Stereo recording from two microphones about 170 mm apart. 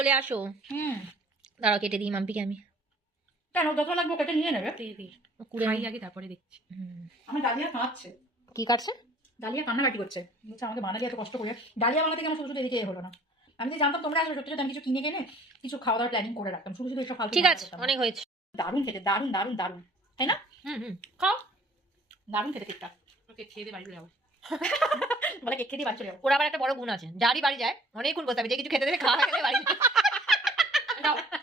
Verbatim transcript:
চলে আসো। হুম দাঁড়াও কেটে দিই মাম্পিকে আমি। কেন যত লাগবে কেটে নিয়ে নেবে। কুড়ে খাই আগে তারপরে দেখছি। আমার ডালিয়া কাঁদছে। কি কাটছে? ডালিয়া কান্নাকাটি করছে, বলছে আমাকে বানালি এত কষ্ট করে। ডালিয়া বানাতে আমার শুধু শুধু এদিকে হলো না। আমি যে জানতাম তোমরা আসলে সত্যি সত্যি আমি কিছু কিনে কিনে কিছু খাওয়া দাওয়ার প্ল্যানিং করে রাখতাম, শুধু শুধু এসব ফালতু। ঠিক আছে অনেক হয়েছে। দারুণ খেতে, দারুণ দারুণ দারুণ, তাই না? হুম হুম খাও, দারুণ খেতে কেকটা। ওকে খেয়ে দিয়ে বাড়ি চলে যাবো। বলে কেক খেয়ে দিয়ে বাড়ি চলে যাবো। ওরা আবার একটা বড় গুণ আছে, যারই বাড়ি যায় অনেকক্ষণ বসে, যে কিছু খেতে দেবে খাওয়া খেলে বাড়ি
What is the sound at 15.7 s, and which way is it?
A woman's voice, 25° left (ahead or behind).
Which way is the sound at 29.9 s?
Centre (ahead or behind).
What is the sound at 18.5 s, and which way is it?
A woman's voice, 25° left (ahead or behind).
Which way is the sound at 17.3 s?
5° right (ahead or behind).